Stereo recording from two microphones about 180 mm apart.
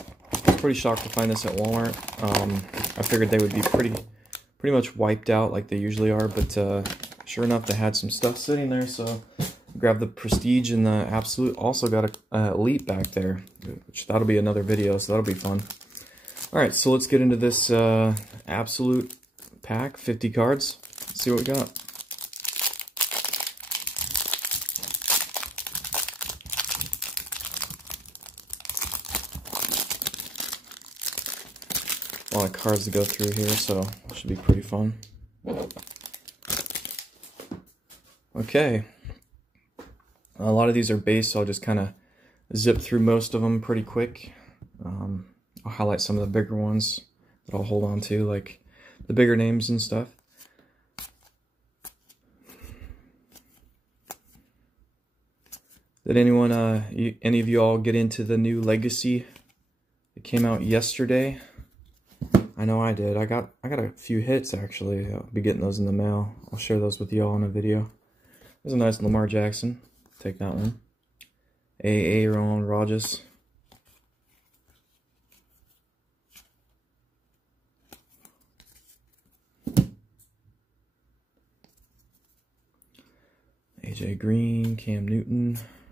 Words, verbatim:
Pretty shocked to find this at Walmart. Um, I figured they would be pretty pretty much wiped out like they usually are, but uh, sure enough, they had some stuff sitting there, so grabbed the Prestige and the Absolute. Also got a uh, Elite back there, which that'll be another video, so that'll be fun. Alright, so let's get into this uh, Absolute pack, fifty cards. Let's see what we got. A lot of cards to go through here, so it should be pretty fun. Okay. A lot of these are base, so I'll just kind of zip through most of them pretty quick. Um, I'll highlight some of the bigger ones that I'll hold on to, like the bigger names and stuff. Did anyone, uh, you, any of you all get into the new Legacy that came out yesterday? I know I did. I got I got a few hits, actually. I'll be getting those in the mail. I'll share those with you all in a video. There's a nice Lamar Jackson. Take that one. A. Aaron Rodgers. A J Green, Cam Newton.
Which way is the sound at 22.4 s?
10° left (ahead or behind).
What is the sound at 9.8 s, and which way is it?
Speech, 10° left (ahead or behind).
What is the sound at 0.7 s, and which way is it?
Speech, centre (ahead or behind).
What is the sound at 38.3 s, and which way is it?
Speech, centre (ahead or behind).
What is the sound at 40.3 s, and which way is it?
Speech, 10° left (ahead or behind).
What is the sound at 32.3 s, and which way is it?
Speech, centre (ahead or behind).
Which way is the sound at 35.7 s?
20° right (ahead or behind).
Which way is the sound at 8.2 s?
25° left (ahead or behind).